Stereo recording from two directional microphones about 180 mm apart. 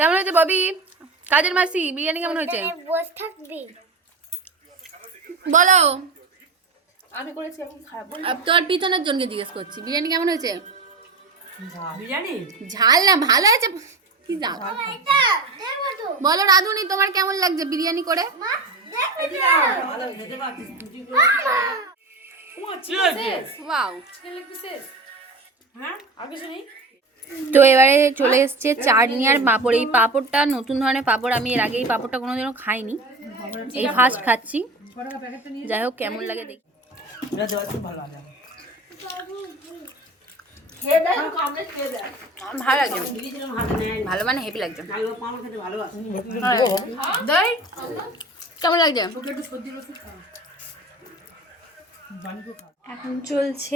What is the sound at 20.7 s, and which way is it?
A child's voice, 15° right (ahead or behind).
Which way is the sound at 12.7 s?
20° right (ahead or behind).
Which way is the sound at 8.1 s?
30° right (ahead or behind).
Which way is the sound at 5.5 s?
45° right (ahead or behind).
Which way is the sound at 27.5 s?
15° right (ahead or behind).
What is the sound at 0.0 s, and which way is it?
A woman's voice, 10° right (ahead or behind).